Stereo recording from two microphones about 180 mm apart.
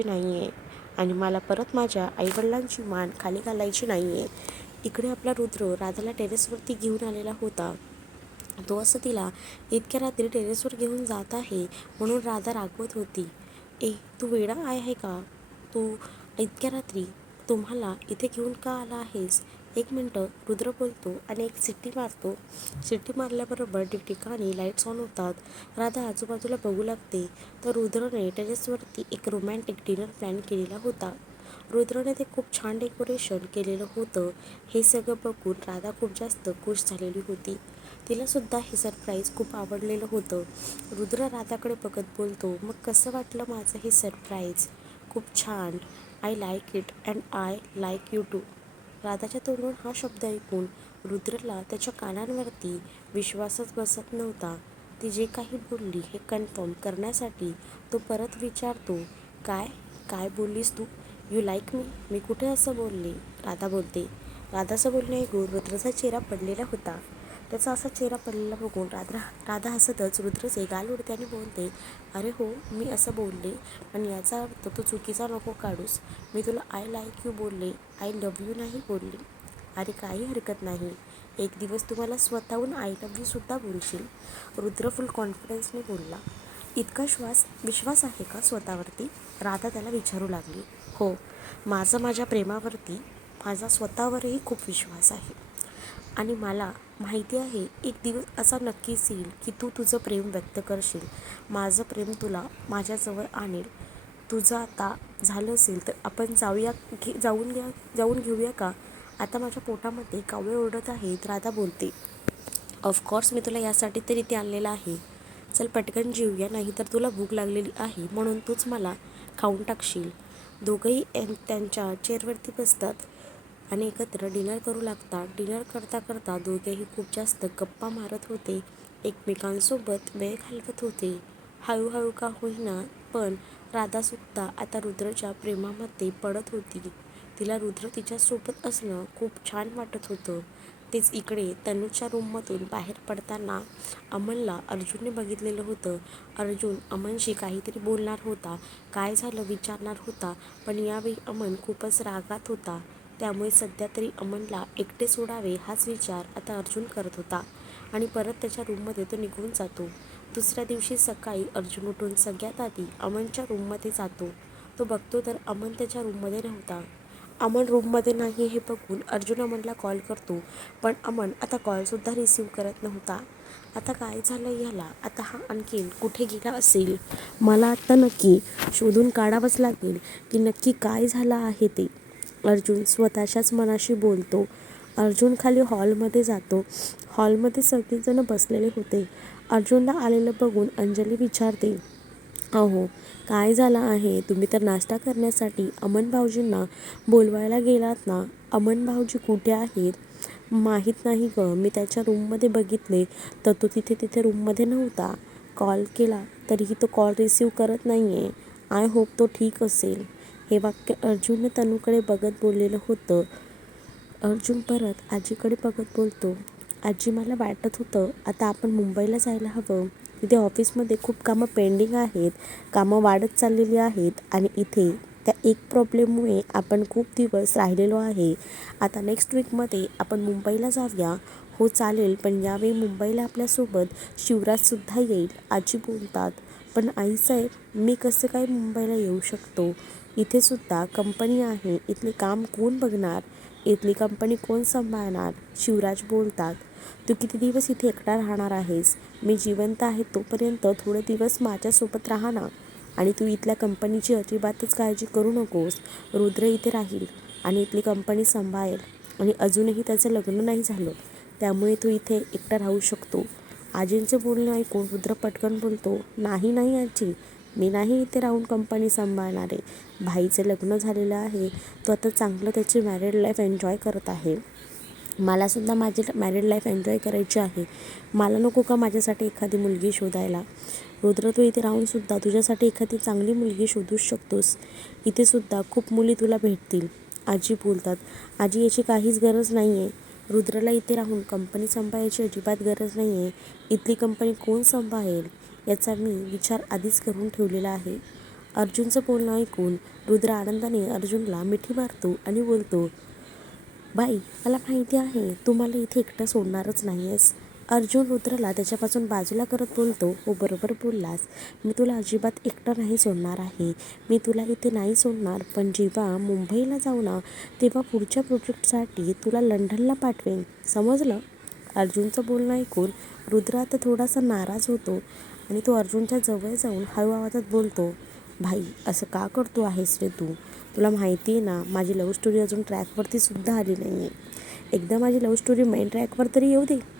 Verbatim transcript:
नाही आहे आणि मला परत माझ्या आईवडिलांची मान खाली घालायची नाही आहे. इकडे आपला रुद्र राधाला टेरेसवरती घेऊन आलेला होता. तो असं तिला इतक्या रात्री टेरेसवर घेऊन जात आहे म्हणून राधा रागवत होती. ए तू वेडा आहे का? तू इतक्या रात्री तुम्हाला इथे घेऊन का आला आहेस? एक मिनटं रुद्र बोलतो आणि एक सिट्टी मारतो. सिट्टी मारल्याबरोबर ठिकठिकाणी लाईट्स ऑन होतात. राधा आजूबाजूला बघू लागते तर रुद्रने टेरेसवरती एक रोमॅन्टिक डिनर प्लॅन केलेला होता. रुद्रने ते खूप छान डेकोरेशन केलेलं होतं. हे सगळं बघून राधा खूप जास्त खुश झालेली होती. तिलासुद्धा हे सरप्राईज खूप आवडलेलं होतं. रुद्र राधाकडे बघत बोलतो, मग कसं वाटलं माझं हे सरप्राईज? खूप छान. I like it and I like you to. राधाच्या तोंडून हा शब्द ऐकून रुद्रला त्याच्या कानांवरती विश्वासच बसत नव्हता. ती जे काही बोलली हे कन्फर्म करण्यासाठी तो परत विचारतो, काय काय बोललीस तू? यू लाईक मी? मी कुठे असं बोलले? राधा बोलते. राधाचं बोलणं ऐकून रुद्राचा चेहरा पडलेला होता. त्याचा असा चेहरा पडलेला बघून राधा राधा हसतच रुद्रचे गाल उडते आणि बोलते, अरे हो मी असं बोलले पण याचा अर्थ तू चुकीचा नको काढूस. मी तुला आय लाईक यू बोलले, आय लव्ह यू नाही बोलले. अरे काही हरकत नाही. एक दिवस तुम्हाला स्वतःहून आय लव्ह यूसुद्धा बोलशील. रुद्र फुल कॉन्फिडन्सने बोलला. इतका श्वास विश्वास आहे का स्वतःवरती? राधा त्याला विचारू लागली. हो, माझा माझ्या प्रेमावरती माझा स्वतःवरही खूप विश्वास आहे आणि मला माहिती आहे एक दिवस असा नक्कीच येईल की तू तुझं प्रेम व्यक्त करशील. माझं प्रेम तुला माझ्याजवळ आणेल. तुझं आता झालं असेल तर आपण जाऊया घे जाऊन घ्या जाऊन घेऊया का? आता माझ्या पोटामध्ये कावळे ओरडत आहेत. राधा बोलते. ऑफकोर्स मी तुला यासाठी तर इथे आणलेलं आहे. चल पटकन जेऊया, नाही तर तुला भूक लागलेली आहे म्हणून तूच मला खाऊन टाकशील. दोघंही त्यांच्या चेअरवरती बसतात आणि एकत्र डिनर करू लागतात. डिनर करता करता दोघेही खूप जास्त गप्पा मारत होते, एकमेकांसोबत वेळ घालवत होते. हळूहळू का होईना पण राधासुद्धा आता रुद्रच्या प्रेमामध्ये पडत होती. तिला रुद्र तिच्यासोबत असणं खूप छान वाटत होतं. तेच इकडे तनुच्या रूममधून बाहेर पडताना अमनला अर्जुनने बघितलेलं होतं. अर्जुन अमनशी काहीतरी बोलणार होता, काय झालं विचारणार होता, पण यावेळी अमन खूपच रागात होता. त्यामुळे सध्या तरी अमनला एकटे सोडावे हाच विचार आता अर्जुन करत होता आणि परत त्याच्या रूममध्ये तो निघून जातो. दुसऱ्या दिवशी सकाळी अर्जुन उठून सगळ्यात आधी अमनच्या रूममध्ये जातो. तो बघतो तर अमन त्याच्या रूममध्ये नव्हता. अमन रूममध्ये नाही हे बघून अर्जुन अमनला कॉल करतो पण अमन आता कॉलसुद्धा रिसीव करत नव्हता. आता काय झालं ह्याला? आता हा आणखीन कुठे गेला असेल? मला आता नक्की शोधून काढावंच लागेल की नक्की काय झालं आहे ते. अर्जुन स्वतःच्याच मनाशी बोलतो. अर्जुन खाली हॉलमध्ये जातो. हॉलमध्ये सगळेजण बसलेले होते. अर्जुनला आलेलं बघून अंजली विचारते, अहो काय झालं आहे? तुम्ही तर नाश्ता करण्यासाठी अमन भाऊजींना बोलवायला गेलात ना? अमन भाऊजी कुठे आहेत? माहीत नाही ग, मी त्याच्या रूममध्ये बघितले तर तो तिथे तिथे रूममध्ये नव्हता. कॉल केला तरीही तो कॉल रिसीव करत नाही आहे. आय होप तो ठीक असेल. हे वाक्य अर्जुनने तनूकडे बघत बोललेलं होतं. अर्जुन परत आजीकडे बघत बोलतो, आजी मला वाटत होतं आता आपण मुंबईला जायला हवं. तिथे ऑफिसमध्ये खूप कामं पेंडिंग आहेत, कामं वाढत चाललेली आहेत आणि इथे त्या एक प्रॉब्लेममुळे आपण खूप दिवस राहिलेलो आहे. आता नेक्स्ट वीकमध्ये आपण मुंबईला जाऊया. हो चालेल, पण यावेळी मुंबईला आपल्यासोबत शिवराजसुद्धा येईल. आजी बोलतात, पण आईसाहेब मी कसं काय मुंबईला येऊ शकतो? इथेसुद्धा कंपनी आहे, इथले काम कोण बघणार? इथली कंपनी कोण सांभाळणार? शिवराज बोलतात, तू किती दिवस इथे एकटा राहणार आहेस? मी जिवंत आहे तोपर्यंत थोडे दिवस माझ्यासोबत राहा ना. आणि तू इथल्या कंपनीची अजिबातच काळजी करू नकोस. रुद्र इथे राहील आणि इथली कंपनी सांभाळेल आणि अजूनही त्याचं लग्न नाही झालं, त्यामुळे तू इथे एकटा राहू शकतो. आजींचे बोलणे ऐकून रुद्र पटकन बोलतो, नाही नाही आजी, मी नाही इथे राहून कंपनी सांभाळणार आहे. भाईचं लग्न झालेलं आहे, तो आता चांगलं त्याची मॅरिड लाईफ एन्जॉय करत आहे. मलासुद्धा माझी मॅरिड लाईफ एन्जॉय करायची आहे. मला नको का माझ्यासाठी एखादी मुलगी शोधायला? रुद्र, तू इथे राहूनसुद्धा तुझ्यासाठी एखादी चांगली मुलगी शोधूच शकतोस. इथेसुद्धा खूप मुली तुला भेटतील. आजी बोलतात, आजी याची काहीच गरज नाही आहे. रुद्रला इथे राहून कंपनी सांभाळायची अजिबात गरज नाही आहे. इथली कंपनी कोण सांभाळेल याचा मी विचार आधीच करून ठेवलेला आहे. अर्जुनचं बोलणं ऐकून रुद्र आनंदाने अर्जुनला मिठी मारतो आणि बोलतो, बाई मला माहिती आहे तू मला इथे एकटं सोडणारच नाही आहेस. अर्जुन रुद्रला त्याच्यापासून बाजूला करत बोलतो, हो बरोबर बोललास, मी तुला अजिबात एकटं नाही सोडणार आहे. मी तुला इथे नाही सोडणार, पण जेव्हा मुंबईला जाऊ ना तेव्हा पुढच्या प्रोजेक्टसाठी तुला लंडनला पाठवेन, समजलं? अर्जुनचं बोलणं ऐकून रुद्र आता थोडासा नाराज होतो आणि तो अर्जुनच्या जवळ जाऊन हळू आवाजात बोलतो, भाई असं का करतो आहेस रे तू? तुला माहिती आहे ना माझी लव्ह स्टोरी अजून ट्रॅकवरती सुद्धा आली नाही आहे. एकदा माझी लव्ह स्टोरी मेन ट्रॅकवर तरी येऊ दे.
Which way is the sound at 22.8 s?
Centre (ahead or behind).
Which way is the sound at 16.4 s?
Centre (ahead or behind).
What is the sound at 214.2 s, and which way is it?
Speech, centre (ahead or behind).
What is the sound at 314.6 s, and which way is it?
A woman's voice, centre (ahead or behind).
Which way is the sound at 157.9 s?
5° left (ahead or behind).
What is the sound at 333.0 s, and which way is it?
A woman's voice, 20° left (ahead or behind).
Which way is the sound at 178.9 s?
10° right (ahead or behind).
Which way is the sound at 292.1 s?
5° right (ahead or behind).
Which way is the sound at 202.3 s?
5° right (ahead or behind).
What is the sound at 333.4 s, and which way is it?
A woman's voice, 5° right (ahead or behind).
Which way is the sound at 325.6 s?
5° right (ahead or behind).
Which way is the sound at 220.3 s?
Centre (ahead or behind).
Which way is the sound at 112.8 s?
5° left (ahead or behind).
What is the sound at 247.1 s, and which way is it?
A woman's voice, 5° right (ahead or behind).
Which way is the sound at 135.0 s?
Centre (ahead or behind).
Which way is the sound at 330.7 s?
5° right (ahead or behind).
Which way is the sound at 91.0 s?
5° right (ahead or behind).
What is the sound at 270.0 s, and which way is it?
A woman's voice, 5° right (ahead or behind).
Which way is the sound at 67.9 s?
10° left (ahead or behind).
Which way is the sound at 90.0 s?
10° left (ahead or behind).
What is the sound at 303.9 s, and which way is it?
A woman's voice, 5° right (ahead or behind).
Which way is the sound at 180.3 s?
5° right (ahead or behind).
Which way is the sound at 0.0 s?
10° right (ahead or behind).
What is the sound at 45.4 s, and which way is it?
A woman's voice, 5° left (ahead or behind).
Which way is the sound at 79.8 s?
5° left (ahead or behind).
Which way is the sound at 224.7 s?
5° right (ahead or behind).